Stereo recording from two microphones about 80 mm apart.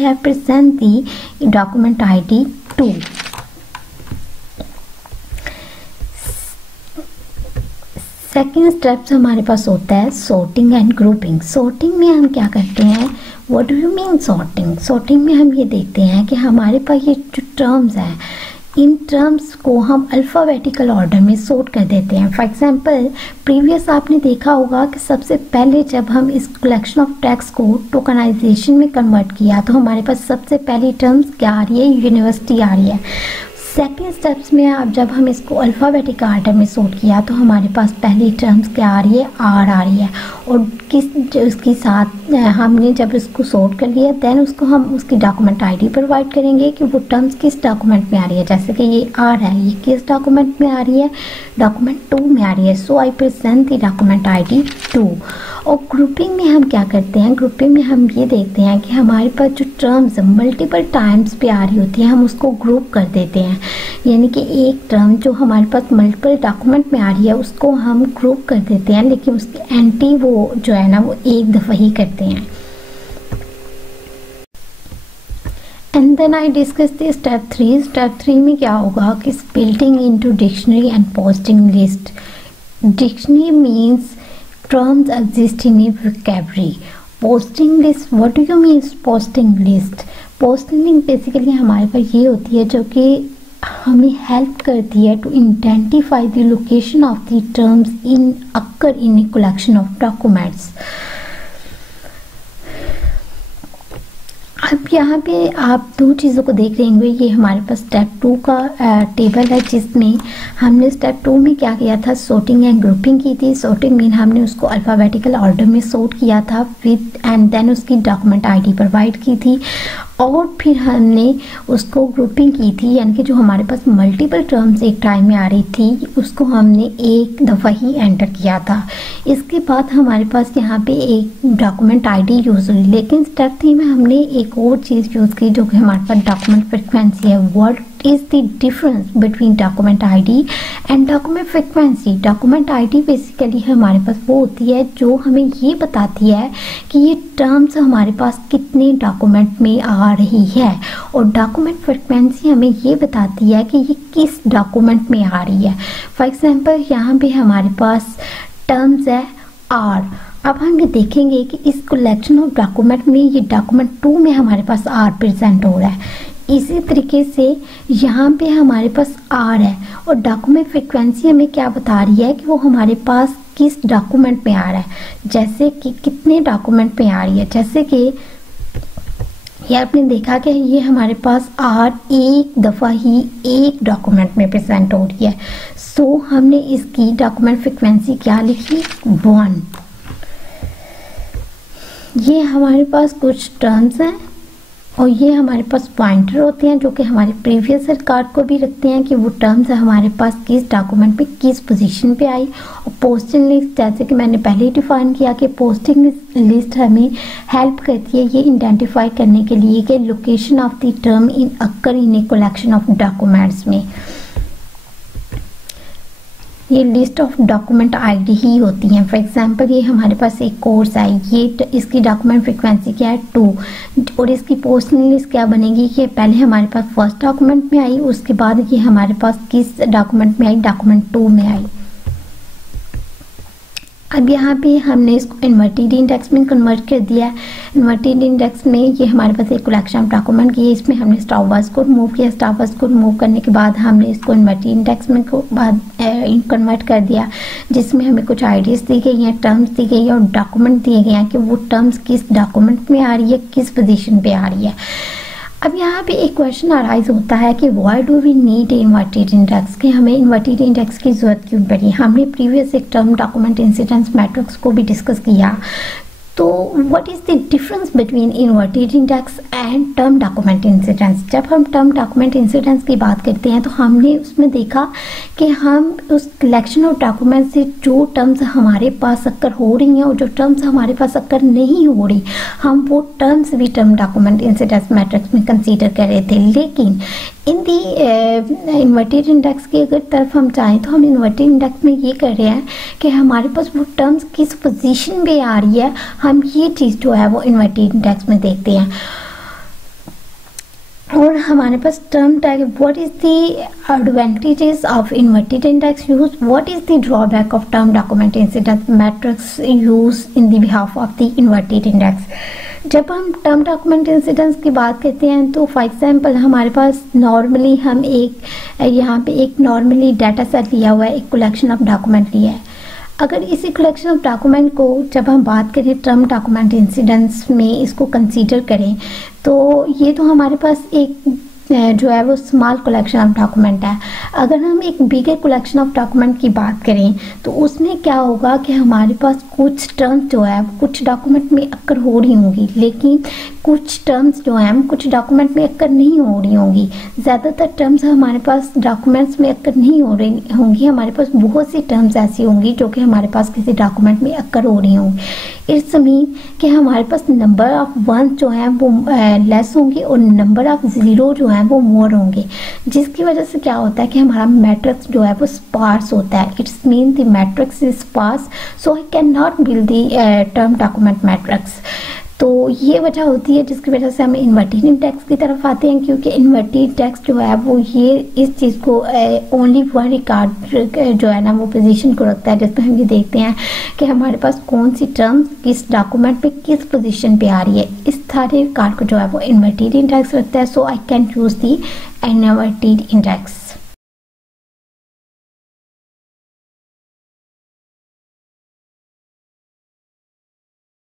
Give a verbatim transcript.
I have present the document I D two. Second step से हमारे पास होता है सॉर्टिंग एंड ग्रुपिंग। सॉर्टिंग में हम क्या करते हैं, what do you mean sorting? Sorting में हम ये देखते हैं कि हमारे पास ये जो टर्म्स हैं, इन टर्म्स को हम अल्फ़ाबेटिकल ऑर्डर में सॉर्ट कर देते हैं। फॉर एग्जांपल प्रीवियस आपने देखा होगा कि सबसे पहले जब हम इस कलेक्शन ऑफ टेक्स्ट को टोकनाइजेशन में कन्वर्ट किया तो हमारे पास सबसे पहली टर्म्स क्या आ रही है, यूनिवर्सिटी आ रही है। सेकेंड स्टेप्स में अब जब हम इसको अल्फ़ाबेटिक ऑर्डर में सॉर्ट किया तो हमारे पास पहली टर्म्स क्या आ रही है, आर आ रही है। और किस उसके साथ हमने जब इसको सॉर्ट कर लिया देन उसको हम उसकी डॉक्यूमेंट आईडी प्रोवाइड करेंगे कि वो टर्म्स किस डॉक्यूमेंट में आ रही है। जैसे कि ये आर है, ये किस डॉक्यूमेंट में आ रही है, डॉक्यूमेंट टू में आ रही है। सो आई present the document ID to. और ग्रुपिंग में हम क्या करते हैं, ग्रुपिंग में हम ये देखते हैं कि हमारे पास जो टर्म्स मल्टीपल टाइम्स पे आ रही होती है हम उसको ग्रुप कर देते हैं। यानी कि एक टर्म जो हमारे पास मल्टीपल डॉक्यूमेंट में आ रही है उसको हम ग्रुप कर देते हैं, लेकिन उसकी एंट्री वो जो है ना वो एक दफ़ा ही करते हैं। And then I discuss the step three. Step three में क्या होगा कि splitting into dictionary and posting list. Dictionary means terms exist in a vocabulary. Posting list, what do you mean posting list? Posting list basically हमारे पास ये होती है जो कि हमें हेल्प करती है to identify the location of the terms in occur in a collection of documents. अब यहाँ पे आप दो चीज़ों को देख रहे होंगे, ये हमारे पास स्टेप टू का टेबल है जिसमें हमने स्टेप टू में क्या किया था, सॉर्टिंग एंड ग्रुपिंग की थी। सॉर्टिंग मीन हमने उसको अल्फ़ाबेटिकल ऑर्डर में सॉर्ट किया था विद एंड देन उसकी डॉक्यूमेंट आईडी प्रोवाइड की थी। और फिर हमने उसको ग्रुपिंग की थी, यानी कि जो हमारे पास मल्टीपल टर्म्स एक टाइम में आ रही थी उसको हमने एक दफ़ा ही एंटर किया था। इसके बाद हमारे पास यहाँ पे एक डॉक्यूमेंट आईडी यूज़ हुई। लेकिन स्टेप थ्री में हमने एक और चीज़ यूज़ की जो कि हमारे पास डॉक्यूमेंट फ्रिक्वेंसी है। What is the difference between document ID and document frequency? Document ID basically हमारे पास वो होती है जो हमें ये बताती है कि ये टर्म्स हमारे पास कितने डॉक्यूमेंट में आ रही है, और डॉक्यूमेंट फ्रिक्वेंसी हमें ये बताती है कि ये किस डॉक्यूमेंट में आ रही है। फॉर एग्जांपल यहाँ पे हमारे पास टर्म्स है आर। अब हम ये देखेंगे कि इस कलेक्शन ऑफ डॉक्यूमेंट में ये डॉक्यूमेंट टू में हमारे पास आर प्रेजेंट हो रहा है। इसी तरीके से यहाँ पे हमारे पास आर है और डॉक्यूमेंट फ्रिक्वेंसी हमें क्या बता रही है कि वो हमारे पास किस डॉक्यूमेंट में आ रहा है, जैसे कि कितने डॉक्यूमेंट में आ रही है। जैसे कि ये आपने देखा कि ये हमारे पास आर एक दफ़ा ही एक डॉक्यूमेंट में प्रेजेंट हो रही है। सो हमने इसकी डॉक्यूमेंट फ्रिक्वेंसी क्या लिखी, वन। ये हमारे पास कुछ टर्म्स हैं और ये हमारे पास पॉइंटर होते हैं जो कि हमारे प्रीवियस रिकॉर्ड को भी रखते हैं कि वो टर्म्स हमारे पास किस डॉक्यूमेंट में किस पोजीशन पे आई। और पोस्टिंग लिस्ट जैसे कि मैंने पहले ही डिफाइन किया कि पोस्टिंग लिस्ट हमें हेल्प करती है ये आइडेंटिफाई करने के लिए कि location of the term in occur in a collection of documents में। ये लिस्ट ऑफ डॉक्यूमेंट आईडी ही होती हैं। फॉर एग्जांपल ये हमारे पास एक कोर्स है, ये इसकी डॉक्यूमेंट फ्रीक्वेंसी क्या है टू, और इसकी पोस्टिंग लिस्ट क्या बनेगी कि पहले हमारे पास फर्स्ट डॉक्यूमेंट में आई, उसके बाद ये हमारे पास किस डॉक्यूमेंट में आई, डॉक्यूमेंट टू में आई। अब यहाँ पे हमने इसको इन्वर्टेड इंडेक्स में कन्वर्ट कर दिया है। इन्वर्टेड इंडेक्स में ये हमारे पास एक कलेक्शन ऑफ डॉक्यूमेंट की है, इसमें हमने स्टाफ वर्ड्स को रिमूव किया। स्टाफ वर्ड्स को रिमूव करने के बाद हमने इसको इन्वर्टेड इंडेक्स में को बाद कन्वर्ट कर दिया, जिसमें हमें कुछ आइडियाज़ दी गई हैं, टर्म्स दी गई है और डॉक्यूमेंट दिए गए हैं कि वो टर्म्स किस डॉक्यूमेंट में आ रही है, किस पोजीशन पे आ रही है। अब यहाँ पे एक क्वेश्चन अराइज होता है कि why do we need inverted index, कि हमें इन्वर्टेड इंडेक्स की ज़रूरत क्यों पड़ी। हमने प्रीवियस एक टर्म डॉक्यूमेंट इंसिडेंस मैट्रिक्स को भी डिस्कस किया, तो what is the difference between inverted index and term document incidence. जब हम टर्म डॉक्यूमेंट इंसिडेंस की बात करते हैं तो हमने उसमें देखा कि हम उस कलेक्शन ऑफ डॉक्यूमेंट से जो टर्म्स हमारे पास अक्कर हो रही हैं और जो टर्म्स हमारे पास अक्कर नहीं हो रही, हम वो टर्म्स भी टर्म डॉक्यूमेंट इंसिडेंस मैट्रिक्स में कंसीडर कर रहे थे। लेकिन इन दी इन्वर्टेड इंडेक्स की अगर तरफ हम चाहें तो हम इन्वर्टेड इंडेक्स में ये कर रहे हैं कि हमारे पास वो टर्म्स किस पोजीशन पे आ रही है, हम ये चीज़ जो है वो इन्वर्टेड इंडेक्स में देखते हैं। और हमारे पास term tag, what is the advantages of inverted index use, what is the drawback of term document incidence matrix use in the behalf of the inverted index. जब हम टर्म डॉक्यूमेंट इंसिडेंस की बात करते हैं तो फॉर एग्जांपल हमारे पास normally हम एक यहाँ पे एक नॉर्मली डाटा सेट लिया हुआ है, एक कलेक्शन ऑफ डॉक्यूमेंट लिया है। अगर इसी कलेक्शन ऑफ डॉक्यूमेंट को जब हम बात करें टर्म डॉक्यूमेंट इंसिडेंस में इसको कंसीडर करें तो ये तो हमारे पास एक जो है वो स्मॉल कलेक्शन ऑफ डॉक्यूमेंट है। अगर हम एक बिगर कलेक्शन ऑफ डॉक्यूमेंट की बात करें तो उसमें क्या होगा कि हमारे पास कुछ टर्म्स जो है कुछ डॉक्यूमेंट में अक्कर हो रही होंगी, लेकिन कुछ टर्म्स जो हैं कुछ डॉक्यूमेंट में अक्कर नहीं हो रही होंगी। ज़्यादातर टर्म्स हमारे पास डॉक्यूमेंट्स में अक्कर नहीं हो रही होंगी, हमारे पास बहुत सी टर्म्स ऐसी होंगी जो कि हमारे पास किसी डॉक्यूमेंट में अक्कर हो रही होंगी। इट्स मीन कि हमारे पास नंबर ऑफ वन जो हैं वो लेस होंगी और नंबर ऑफ ज़ीरो जो हैं वो मोर होंगे, जिसकी वजह से क्या होता है कि हमारा मैट्रिक्स जो है वो स्पार्स होता है। It's mean the matrix is sparse, so I can not build the term document matrix. तो ये वजह होती है जिसकी वजह से हम इन्वर्टेड इंडेक्स की तरफ आते हैं, क्योंकि इन्वर्टेड इंडेक्स जो है वो ये इस चीज़ को ओनली वन रिकॉर्ड जो है ना वो पोजीशन को रखता है, जिसमें हम ये देखते हैं कि हमारे पास कौन सी टर्म्स किस डॉक्यूमेंट पे किस पोजीशन पे आ रही है। इस सारे रिकॉर्ड को जो है वो इन्वर्टेड इंडेक्स रखता है। सो I can choose the inverted index.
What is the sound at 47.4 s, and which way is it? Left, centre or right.
A woman's voice, centre.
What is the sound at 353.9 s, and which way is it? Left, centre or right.
A woman's voice, centre.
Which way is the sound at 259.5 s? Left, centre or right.
Centre.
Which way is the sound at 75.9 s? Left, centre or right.
Centre.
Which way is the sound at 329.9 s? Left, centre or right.
Centre.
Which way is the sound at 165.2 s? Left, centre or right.
Centre.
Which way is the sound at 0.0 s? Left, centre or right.
Centre.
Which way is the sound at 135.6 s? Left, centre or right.
Centre.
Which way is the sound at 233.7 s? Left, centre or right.
Centre.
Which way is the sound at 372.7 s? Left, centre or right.
Centre.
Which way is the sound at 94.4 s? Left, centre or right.
Centre.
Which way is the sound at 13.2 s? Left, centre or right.
Centre.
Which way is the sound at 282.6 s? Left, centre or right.
Centre.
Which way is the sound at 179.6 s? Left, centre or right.
Centre.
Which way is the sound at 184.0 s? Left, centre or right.
Centre.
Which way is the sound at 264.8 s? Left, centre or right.
Centre.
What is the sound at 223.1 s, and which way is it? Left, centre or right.
A woman's voice, centre.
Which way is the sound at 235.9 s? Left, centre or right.
Centre.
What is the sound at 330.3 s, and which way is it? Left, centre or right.
A woman's voice, centre.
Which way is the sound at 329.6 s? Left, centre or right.
Left.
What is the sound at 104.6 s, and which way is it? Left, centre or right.
A child's voice, centre.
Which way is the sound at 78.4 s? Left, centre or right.
Centre.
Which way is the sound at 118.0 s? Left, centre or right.
Centre.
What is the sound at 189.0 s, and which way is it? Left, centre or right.
Speech, centre.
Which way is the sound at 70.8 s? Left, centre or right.
Centre.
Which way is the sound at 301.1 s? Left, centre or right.
Centre.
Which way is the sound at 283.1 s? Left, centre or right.
Centre.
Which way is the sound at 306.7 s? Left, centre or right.
Centre.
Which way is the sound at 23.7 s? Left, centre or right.
Centre.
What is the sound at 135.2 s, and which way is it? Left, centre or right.
Speech, centre.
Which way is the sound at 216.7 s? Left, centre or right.
Centre.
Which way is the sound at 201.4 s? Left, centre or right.
Centre.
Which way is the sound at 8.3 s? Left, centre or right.
Centre.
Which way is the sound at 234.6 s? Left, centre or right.
Centre.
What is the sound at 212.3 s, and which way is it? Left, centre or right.
A woman's voice, centre.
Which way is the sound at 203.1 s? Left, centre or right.
Centre.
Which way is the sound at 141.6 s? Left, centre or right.
Centre.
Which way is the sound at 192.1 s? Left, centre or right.
Centre.